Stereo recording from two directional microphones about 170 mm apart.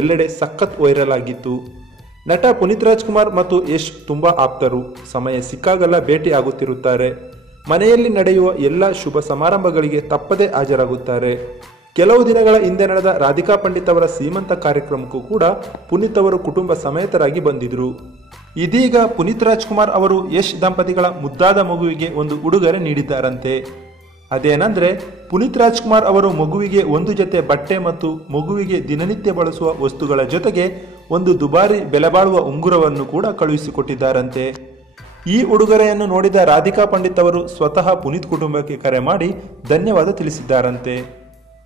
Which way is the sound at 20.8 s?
30° right (ahead or behind).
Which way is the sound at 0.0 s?
35° right (ahead or behind).